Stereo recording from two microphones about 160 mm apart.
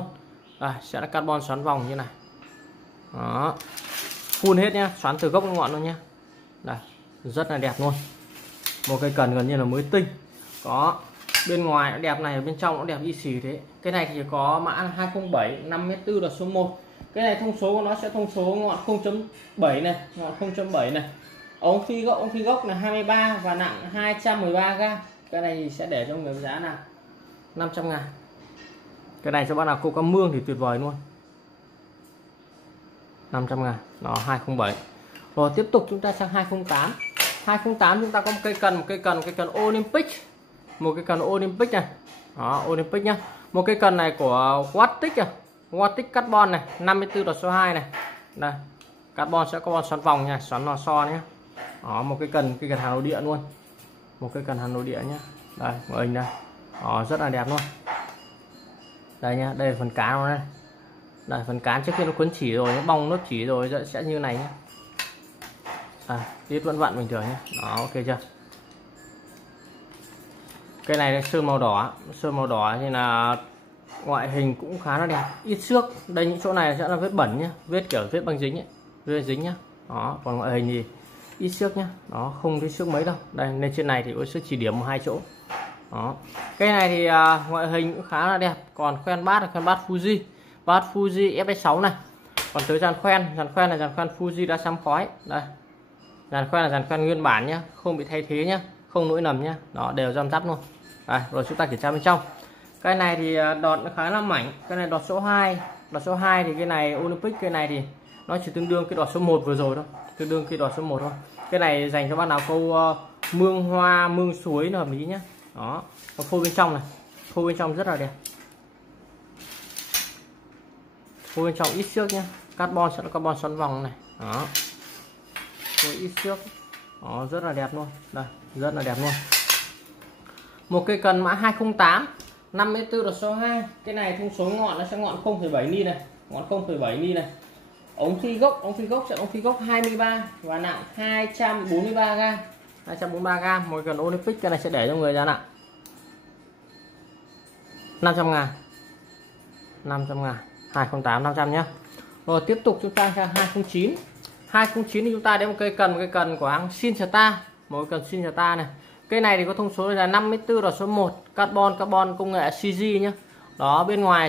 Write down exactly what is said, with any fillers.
Đây, sẽ là carbon xoắn vòng như này. Đó. Full hết nhá, xoắn từ gốc đến ngọn luôn nhá. Đây, rất là đẹp luôn. Một cây cần gần như là mới tinh. Có bên ngoài nó đẹp này, ở bên trong nó đẹp y xì thế. Cái này thì có mã hai không bảy năm mét tư là số một. Cái này thông số của nó sẽ thông số ngọn không chấm bảy này, ngọn không chấm bảy này. Ống phi gốc, ống phi gốc là hai mươi ba và nặng hai trăm mười ba gam. Cái này thì sẽ để cho người giá là năm trăm ngàn. Cái này cho bạn nào câu cá mương thì tuyệt vời luôn. năm trăm ngàn, nó hai không bảy. Rồi tiếp tục chúng ta sang hai không tám. hai không tám chúng ta có một cây cần, một cây cần, một cây cần Olympic. Một cây cần Olympic này. Đó, Olympic nhá. Một cây cần này của Wattic à. Wattic carbon này, năm mươi tư là số hai này. Đây. Carbon sẽ có xoắn vòng nha, xoắn lò xo nhé. Đó, một cái cần, cái cần hàng nội địa luôn. Một cái cần hàng nội địa nhé. Đây, của anh đây. Đó, rất là đẹp luôn. Đây nhá, đây là phần cá nó đây. Đây, phần cán trước khi nó quấn chỉ rồi, nó bong nốt chỉ rồi sẽ như này nhé. À, tiếp vẫn vặn bình thường nhé. Đó, ok chưa? Cái này là sơn màu đỏ, sơn màu đỏ thì là ngoại hình cũng khá là đẹp, ít xước. Đây những chỗ này sẽ là vết bẩn nhé, vết kiểu vết băng dính ấy, vết dính nhá. Đó, còn ngoại hình thì ít xước nhá. Đó, không thấy xước mấy đâu. Đây, lên trên này thì có xước chỉ điểm một hai chỗ. Đó. Cái này thì à, ngoại hình cũng khá là đẹp. Còn khoen bát là khoen bát Fuji, bát Fuji ép ét sáu này. Còn tới dàn khoen, dàn khoen là dàn khoen Fuji đã xăm khói. Đây, dàn khoen là dàn khoen nguyên bản nhá, không bị thay thế nhá, không lỗi nầm nhá. Đó, đều răm rắp luôn. Đây, rồi chúng ta kiểm tra bên trong. Cái này thì đọt nó khá là mảnh. Cái này đọt số hai, đọt số hai thì cái này Olympic, cái này thì nó chỉ tương đương cái đọt số một vừa rồi thôi, tương đương cái đọt số một thôi. Cái này dành cho bạn nào câu uh, mương hoa, mương suối là hợp lý nhá. Đó, nó phôi bên trong này, phôi bên trong rất là đẹp. Phôi bên trong ít xước nhá. Carbon sẽ là carbon xoắn vòng này. Đó, phôi ít xước. Đó, rất là đẹp luôn. Đây, rất là đẹp luôn. Một cây cần mã hai không tám, năm mét tư là số hai. Cái này thông số ngọn nó sẽ ngọn không phẩy bảy ni này, ngọn không phẩy bảy ni này. Ống phi gốc, ống phi gốc sẽ ống phi gốc hai mươi ba và nặng hai trăm bốn mươi ba gam. hai trăm bốn mươi ba gam. Một cần Olympic, cái này sẽ để cho người ra nặng năm trăm ngàn. năm trăm ngàn. hai không tám năm trăm nhá. Rồi tiếp tục chúng ta sang hai không chín. hai không chín thì chúng ta đến một cây cần, một cây cần của hãng Shinstar, một cây cần Shinstar này. Cây này thì có thông số là năm mươi tư là số một, carbon carbon công nghệ xê giê nhá. Đó, bên ngoài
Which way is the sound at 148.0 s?
20° left (ahead or behind).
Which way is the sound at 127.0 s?
15° left (ahead or behind).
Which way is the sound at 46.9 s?
Centre (ahead or behind).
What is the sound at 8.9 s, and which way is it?
Speech, 15° left (ahead or behind).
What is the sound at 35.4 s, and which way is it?
Speech, 20° left (ahead or behind).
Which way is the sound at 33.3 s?
10° left (ahead or behind).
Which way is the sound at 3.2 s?
Centre (ahead or behind).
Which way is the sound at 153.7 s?
45° left (ahead or behind).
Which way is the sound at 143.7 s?
10° left (ahead or behind).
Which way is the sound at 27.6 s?
30° right (ahead or behind).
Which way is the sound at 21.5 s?
45° right (ahead or behind).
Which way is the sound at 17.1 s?
45° right (ahead or behind).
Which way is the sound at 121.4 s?
10° left (ahead or behind).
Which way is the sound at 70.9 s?
5° left (ahead or behind).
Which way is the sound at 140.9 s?
40° right (ahead or behind).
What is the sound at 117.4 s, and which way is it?
Speech, 15° left (ahead or behind).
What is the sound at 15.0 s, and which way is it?
Speech, 30° right (ahead or behind).